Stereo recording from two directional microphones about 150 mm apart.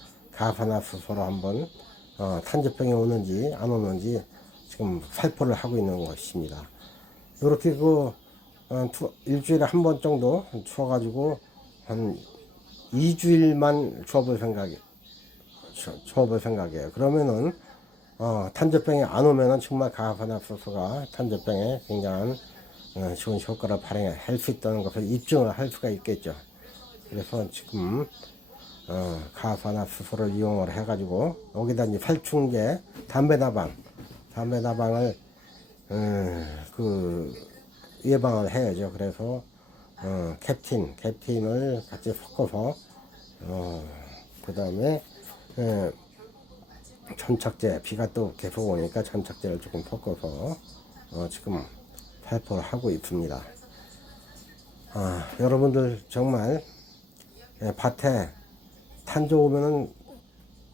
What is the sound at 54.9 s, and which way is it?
Speech, 20° left (ahead or behind).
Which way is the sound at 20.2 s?
15° left (ahead or behind).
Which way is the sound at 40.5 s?
20° left (ahead or behind).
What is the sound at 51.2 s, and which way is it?
Speech, 20° left (ahead or behind).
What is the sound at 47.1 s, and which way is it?
Speech, 20° left (ahead or behind).